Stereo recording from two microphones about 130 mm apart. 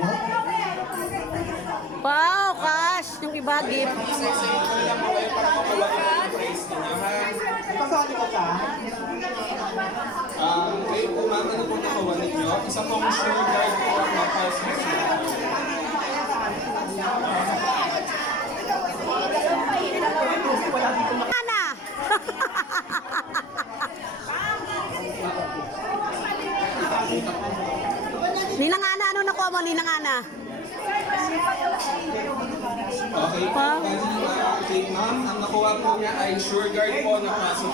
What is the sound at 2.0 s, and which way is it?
Child singing, 15° left (ahead or behind).